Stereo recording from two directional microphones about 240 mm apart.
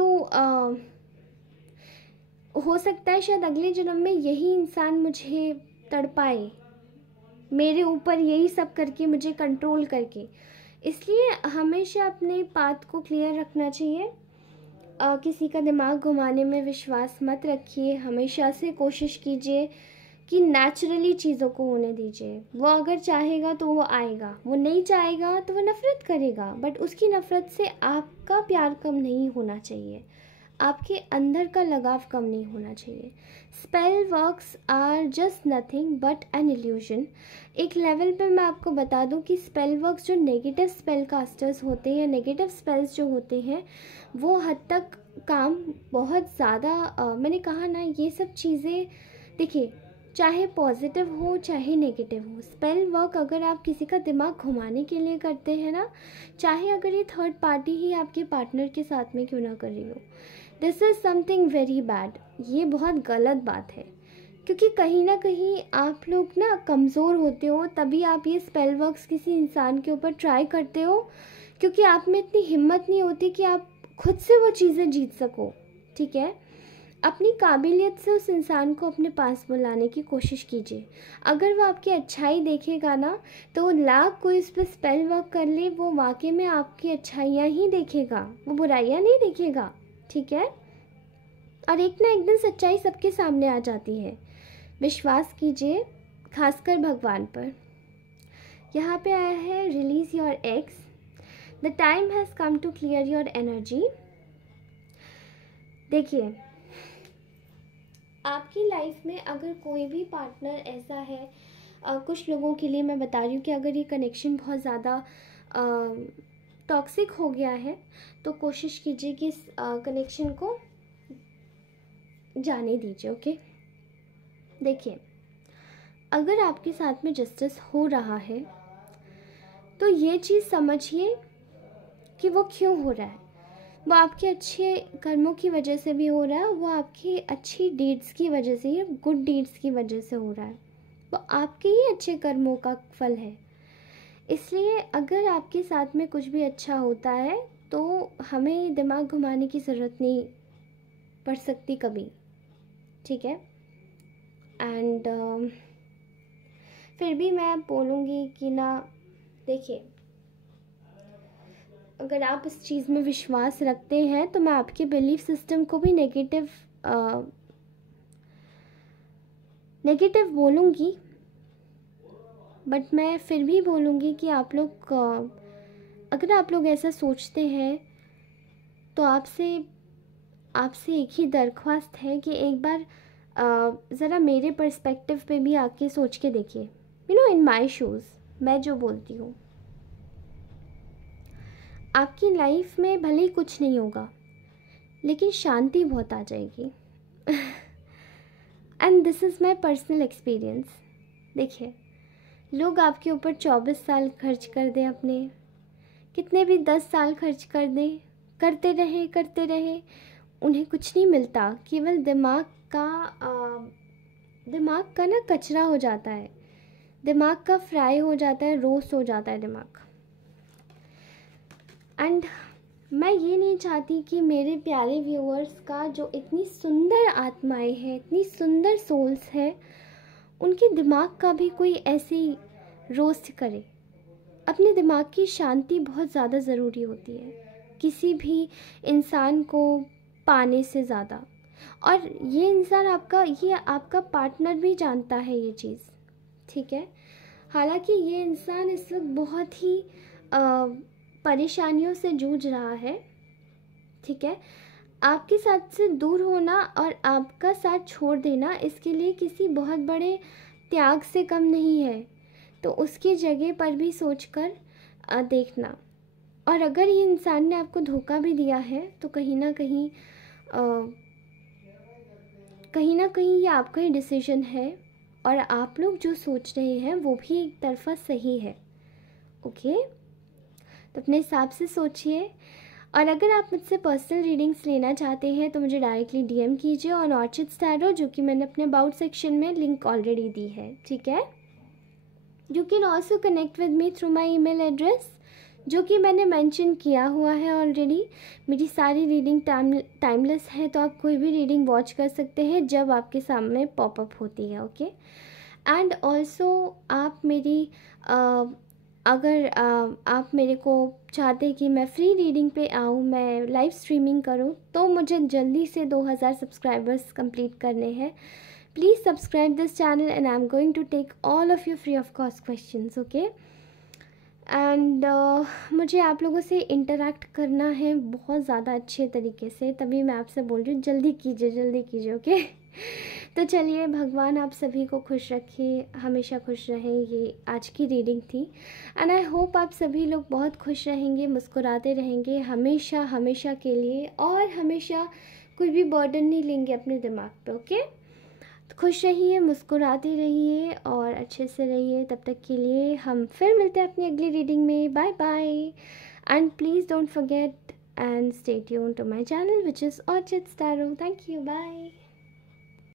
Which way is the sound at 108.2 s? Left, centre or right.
Right.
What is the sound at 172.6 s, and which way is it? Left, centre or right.
A woman's voice, right.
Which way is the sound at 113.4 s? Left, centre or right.
Right.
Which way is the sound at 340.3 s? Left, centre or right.
Right.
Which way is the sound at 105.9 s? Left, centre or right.
Right.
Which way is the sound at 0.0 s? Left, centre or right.
Right.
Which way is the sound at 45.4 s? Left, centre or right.
Right.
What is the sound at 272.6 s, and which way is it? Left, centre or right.
Speech, right.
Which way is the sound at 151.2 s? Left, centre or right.
Right.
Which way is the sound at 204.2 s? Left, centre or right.
Right.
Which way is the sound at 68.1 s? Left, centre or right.
Right.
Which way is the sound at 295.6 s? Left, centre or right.
Right.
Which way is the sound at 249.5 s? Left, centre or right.
Right.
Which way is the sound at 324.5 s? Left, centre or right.
Right.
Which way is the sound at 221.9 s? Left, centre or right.
Right.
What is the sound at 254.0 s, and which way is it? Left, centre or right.
A woman's voice, right.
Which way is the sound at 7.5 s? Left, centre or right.
Right.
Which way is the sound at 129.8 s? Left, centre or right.
Right.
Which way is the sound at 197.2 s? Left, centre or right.
Right.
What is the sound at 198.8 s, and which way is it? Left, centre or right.
A woman's voice, right.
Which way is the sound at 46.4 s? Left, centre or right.
Right.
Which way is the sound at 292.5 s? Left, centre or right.
Right.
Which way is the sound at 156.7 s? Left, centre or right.
Right.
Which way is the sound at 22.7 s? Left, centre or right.
Right.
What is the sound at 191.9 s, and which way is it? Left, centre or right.
A woman's voice, right.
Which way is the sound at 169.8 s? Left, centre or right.
Right.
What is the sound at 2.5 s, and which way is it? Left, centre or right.
A woman's voice, right.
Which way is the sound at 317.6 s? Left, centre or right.
Right.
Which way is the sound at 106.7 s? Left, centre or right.
Right.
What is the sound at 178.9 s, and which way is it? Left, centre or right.
A woman's voice, right.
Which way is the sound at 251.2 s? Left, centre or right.
Right.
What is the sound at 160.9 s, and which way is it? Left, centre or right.
A woman's voice, right.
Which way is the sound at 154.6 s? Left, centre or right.
Right.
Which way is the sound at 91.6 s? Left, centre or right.
Right.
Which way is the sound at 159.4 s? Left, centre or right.
Right.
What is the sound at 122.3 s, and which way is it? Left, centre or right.
A woman's voice, right.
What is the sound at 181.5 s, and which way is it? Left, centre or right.
A woman's voice, right.